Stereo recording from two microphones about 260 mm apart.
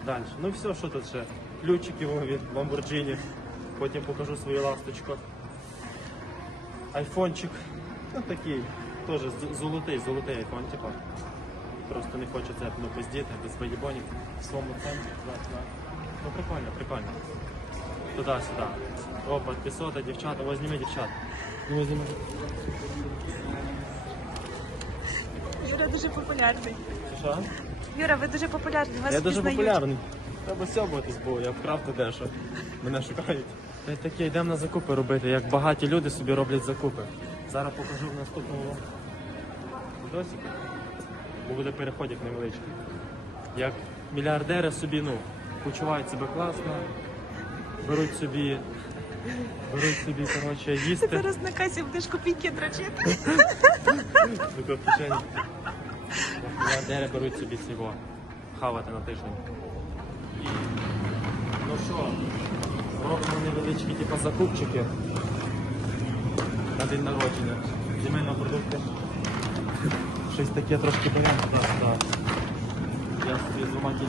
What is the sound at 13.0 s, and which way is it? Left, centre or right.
Speech, centre.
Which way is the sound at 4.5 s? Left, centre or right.
Centre.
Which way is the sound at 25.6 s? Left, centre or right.
Centre.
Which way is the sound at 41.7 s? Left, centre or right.
Centre.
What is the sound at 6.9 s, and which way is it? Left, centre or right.
Speech, centre.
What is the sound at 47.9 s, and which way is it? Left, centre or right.
Speech, centre.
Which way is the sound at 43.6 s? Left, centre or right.
Centre.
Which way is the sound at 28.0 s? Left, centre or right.
Centre.